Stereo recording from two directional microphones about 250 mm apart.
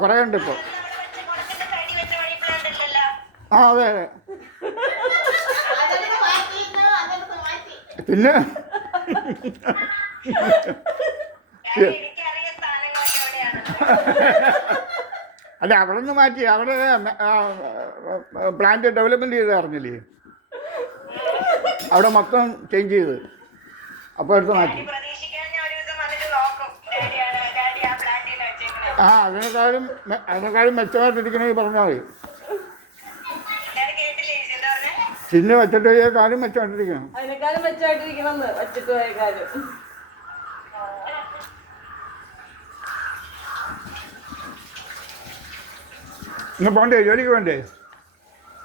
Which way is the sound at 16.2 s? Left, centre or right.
Right.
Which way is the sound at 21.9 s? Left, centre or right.
Right.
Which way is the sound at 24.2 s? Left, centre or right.
Right.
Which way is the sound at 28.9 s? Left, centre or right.
Right.